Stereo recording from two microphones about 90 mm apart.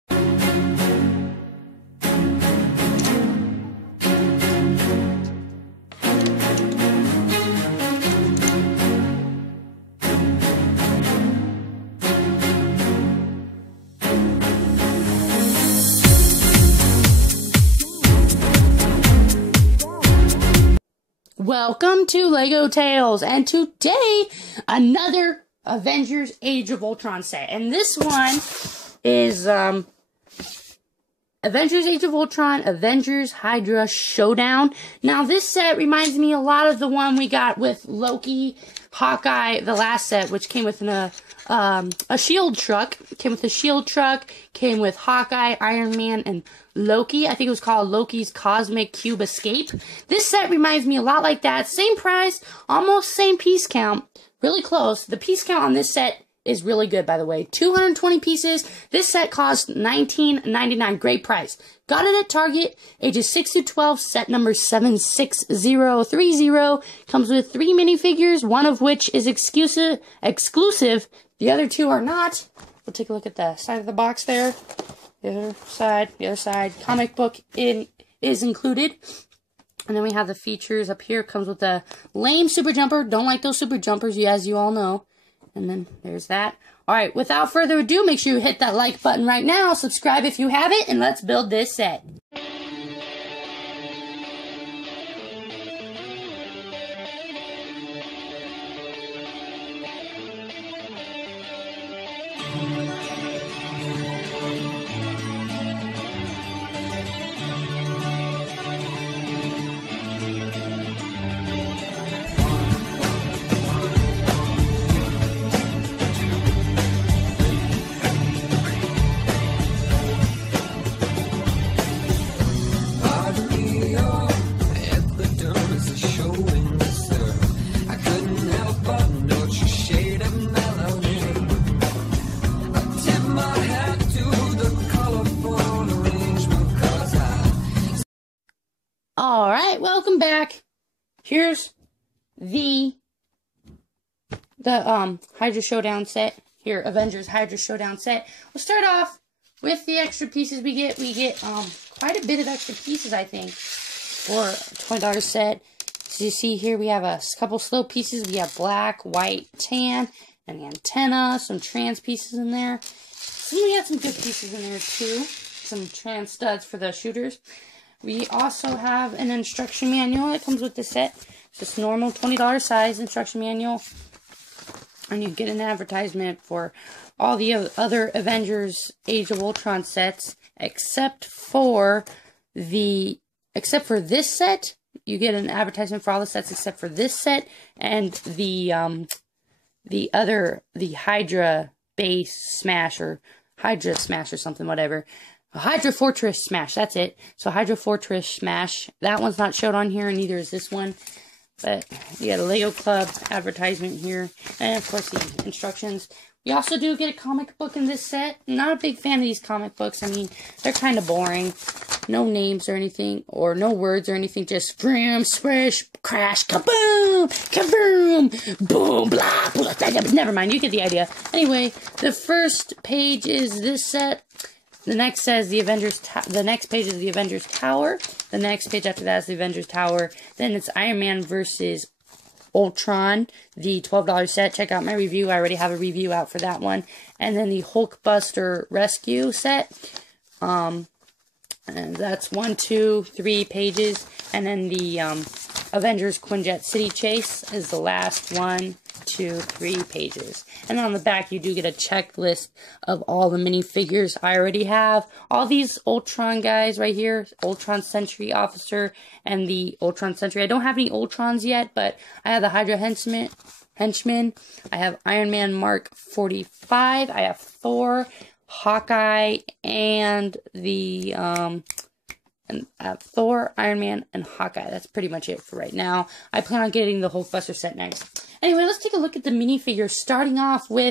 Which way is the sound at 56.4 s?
40° left (ahead or behind).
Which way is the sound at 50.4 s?
25° left (ahead or behind).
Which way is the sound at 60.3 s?
15° left (ahead or behind).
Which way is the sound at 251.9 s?
50° left (ahead or behind).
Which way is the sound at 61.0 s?
35° left (ahead or behind).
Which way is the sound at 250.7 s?
15° left (ahead or behind).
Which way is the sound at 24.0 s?
90° left.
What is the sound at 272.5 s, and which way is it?
Speech, 10° left (ahead or behind).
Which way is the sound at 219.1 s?
45° left (ahead or behind).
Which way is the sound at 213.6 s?
35° left (ahead or behind).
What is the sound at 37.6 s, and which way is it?
Speech, 65° right (ahead or behind).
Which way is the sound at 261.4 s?
35° left (ahead or behind).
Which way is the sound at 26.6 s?
10° left (ahead or behind).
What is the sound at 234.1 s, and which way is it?
Speech, 35° left (ahead or behind).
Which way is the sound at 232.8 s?
35° left (ahead or behind).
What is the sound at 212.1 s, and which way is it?
Speech, 40° left (ahead or behind).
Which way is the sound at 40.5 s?
20° left (ahead or behind).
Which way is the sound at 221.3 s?
40° left (ahead or behind).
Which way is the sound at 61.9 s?
55° left (ahead or behind).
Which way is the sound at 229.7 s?
Centre (ahead or behind).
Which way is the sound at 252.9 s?
65° left (ahead or behind).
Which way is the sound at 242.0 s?
15° left (ahead or behind).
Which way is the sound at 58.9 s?
25° left (ahead or behind).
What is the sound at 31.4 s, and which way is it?
Speech, 30° left (ahead or behind).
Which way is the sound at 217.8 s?
50° left (ahead or behind).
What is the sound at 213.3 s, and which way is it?
Speech, 20° left (ahead or behind).